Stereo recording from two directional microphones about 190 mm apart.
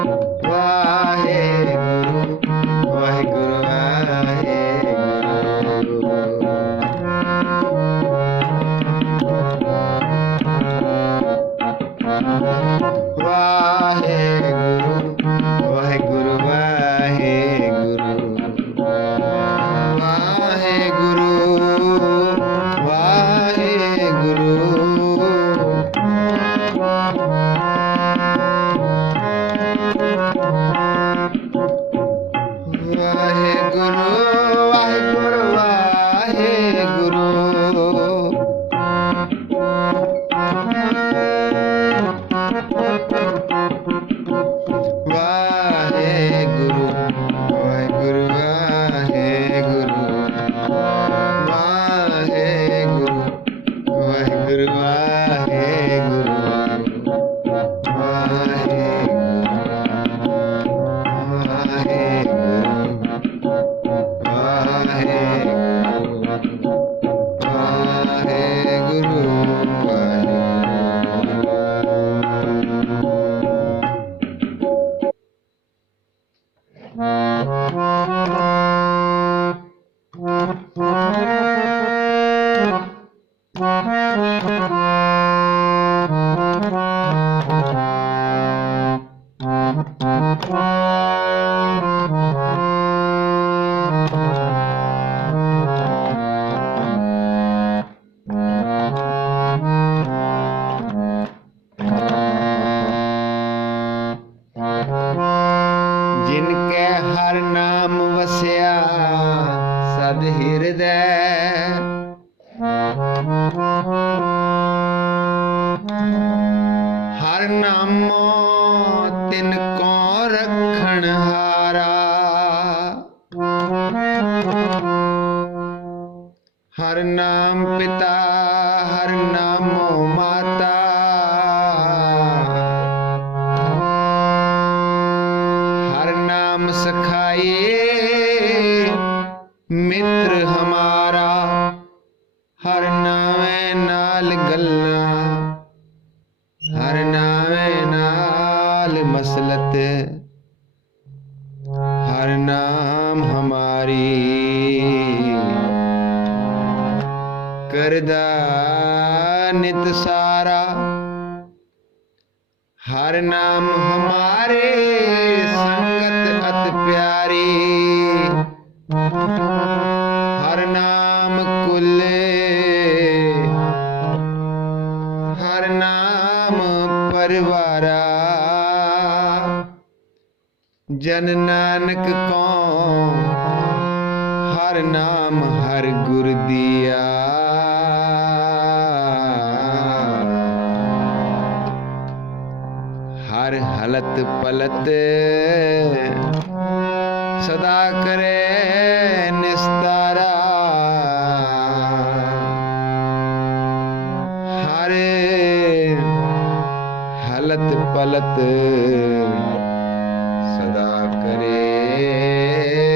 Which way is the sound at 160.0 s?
40° left (ahead or behind).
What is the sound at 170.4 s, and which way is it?
Music, 45° left (ahead or behind).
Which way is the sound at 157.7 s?
50° left (ahead or behind).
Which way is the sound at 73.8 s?
30° right (ahead or behind).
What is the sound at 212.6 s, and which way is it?
Music, 60° left (ahead or behind).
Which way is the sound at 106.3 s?
40° left (ahead or behind).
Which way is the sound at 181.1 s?
45° left (ahead or behind).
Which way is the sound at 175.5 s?
55° left (ahead or behind).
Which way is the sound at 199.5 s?
15° left (ahead or behind).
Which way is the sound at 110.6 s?
55° left (ahead or behind).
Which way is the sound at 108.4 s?
40° left (ahead or behind).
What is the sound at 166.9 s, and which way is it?
Mantra, 45° left (ahead or behind).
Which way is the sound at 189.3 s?
50° left (ahead or behind).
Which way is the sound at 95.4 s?
10° left (ahead or behind).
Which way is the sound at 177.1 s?
40° left (ahead or behind).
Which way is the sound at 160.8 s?
10° left (ahead or behind).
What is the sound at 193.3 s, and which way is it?
Music, 50° left (ahead or behind).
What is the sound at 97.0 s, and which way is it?
Music, 40° left (ahead or behind).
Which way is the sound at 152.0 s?
45° left (ahead or behind).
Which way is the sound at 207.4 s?
40° left (ahead or behind).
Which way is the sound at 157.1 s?
15° left (ahead or behind).